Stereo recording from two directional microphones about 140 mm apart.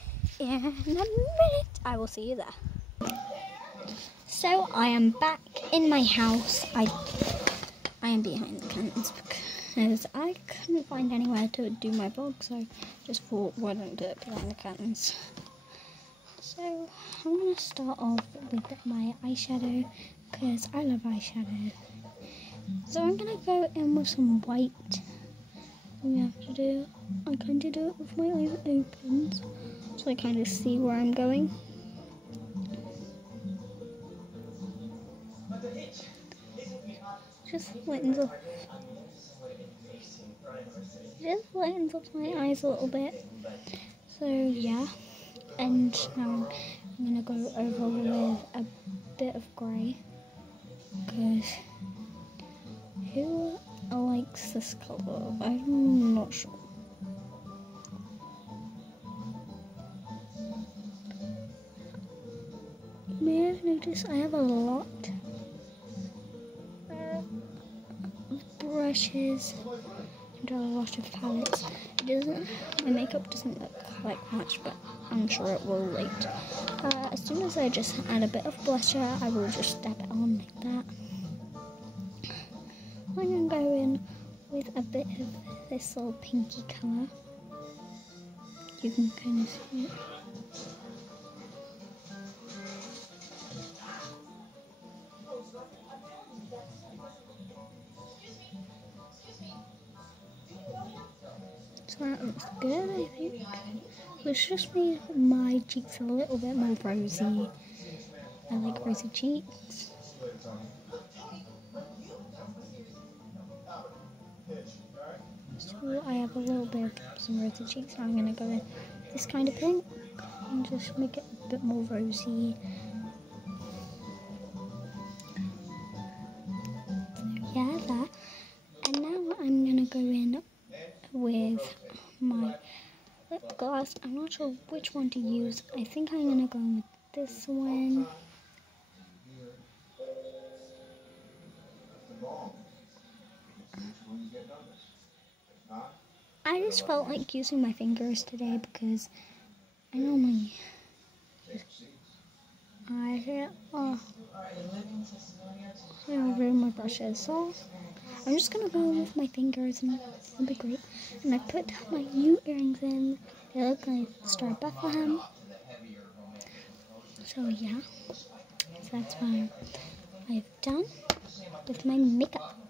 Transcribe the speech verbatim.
in a minute. I will see you there. So I am back in my house. I I am behind the curtains because I couldn't find anywhere to do my vlog, so I just thought, why don't I do it behind the curtains? So I'm going to start off with my eyeshadow because I love eyeshadow. So I'm going to go in with some white. We have to do, I kind of do it with my eyes open, so I kind of see where I'm going. Just lightens up, just lightens up my eyes a little bit. So yeah, and now I'm gonna go over with a bit of grey, because who likes this colour? I'm not sure. You may have noticed I have a lot of brushes and a lot of palettes. It doesn't, my makeup doesn't look like much, but I'm sure it will later. Uh, as soon as I just add a bit of blusher, I will just dab it on like that. I'm going to go in with a bit of this little pinky colour. You can kind of see it. So that looks good, I think. Which just made my cheeks a little bit more rosy. I like rosy cheeks. So I have a little bit of some rosy cheeks, so I'm going to go in this kind of pink and just make it a bit more rosy. So yeah, that. And now I'm going to go in with my lip gloss. I'm not sure which one to use. I think I'm going to go in with this one. I just felt like using my fingers today because I normally I hit oh I don't ruin my brushes, so I'm just gonna go with my fingers and it'll be great. And I put my new earrings in. They look like Star Bethlehem. So yeah, so that's what I've done with my makeup.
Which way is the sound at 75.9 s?
15° left (ahead or behind).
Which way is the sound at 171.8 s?
10° left (ahead or behind).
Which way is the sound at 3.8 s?
15° left (ahead or behind).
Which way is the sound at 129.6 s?
10° left (ahead or behind).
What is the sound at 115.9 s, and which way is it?
Speech, 5° left (ahead or behind).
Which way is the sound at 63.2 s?
10° left (ahead or behind).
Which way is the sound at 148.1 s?
20° left (ahead or behind).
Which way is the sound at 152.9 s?
15° left (ahead or behind).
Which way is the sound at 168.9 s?
15° left (ahead or behind).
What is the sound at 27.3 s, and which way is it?
Speech, 10° left (ahead or behind).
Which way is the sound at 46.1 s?
5° left (ahead or behind).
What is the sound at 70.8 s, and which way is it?
Speech, 15° left (ahead or behind).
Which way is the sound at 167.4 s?
10° left (ahead or behind).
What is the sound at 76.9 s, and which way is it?
Speech, 20° left (ahead or behind).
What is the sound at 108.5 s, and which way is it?
A woman's voice, 15° left (ahead or behind).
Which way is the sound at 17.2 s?
15° left (ahead or behind).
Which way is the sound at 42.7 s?
15° right (ahead or behind).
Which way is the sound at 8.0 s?
20° left (ahead or behind).